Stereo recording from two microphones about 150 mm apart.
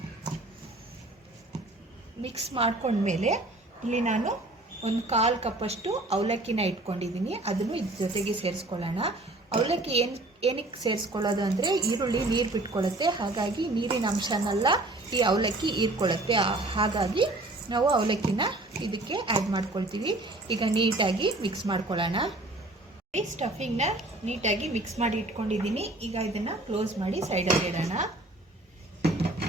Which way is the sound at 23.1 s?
50° right (ahead or behind).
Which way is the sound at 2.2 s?
40° right (ahead or behind).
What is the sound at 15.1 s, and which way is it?
A woman's voice, 30° right (ahead or behind).